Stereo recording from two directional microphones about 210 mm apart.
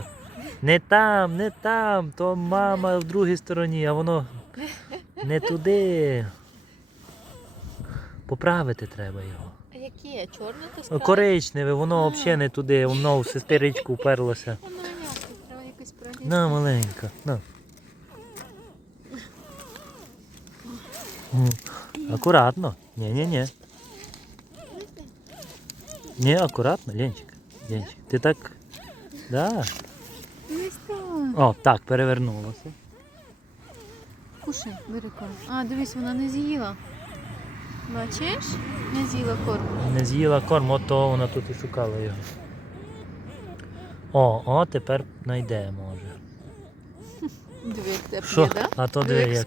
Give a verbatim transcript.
Не там, не там, то мама в другій стороні, а воно не туди. Поправити треба його. А яке? Чорне таскає? Коричневе, воно взагалі не туди, воно в сестеричку вперлося. Воно як, треба якось пролізти. На, маленька, на. Акуратно. Ні-ні-ні. Ні, акуратно, Ленчик. Ленчик, ти так, да. О, так, перевернулося. Кушай, бери корм. А, дивись, вона не з'їла. Бачиш? Не з'їла корм. Не з'їла корм, ото вона тут і шукала його. О, о, тепер знайде, може. Диви, як тебе п'є, да? А то диви, як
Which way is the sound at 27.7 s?
10° left (ahead or behind).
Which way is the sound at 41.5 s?
15° left (ahead or behind).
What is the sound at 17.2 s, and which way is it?
Speech, 15° left (ahead or behind).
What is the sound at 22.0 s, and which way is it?
Speech, 10° left (ahead or behind).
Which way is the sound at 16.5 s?
10° left (ahead or behind).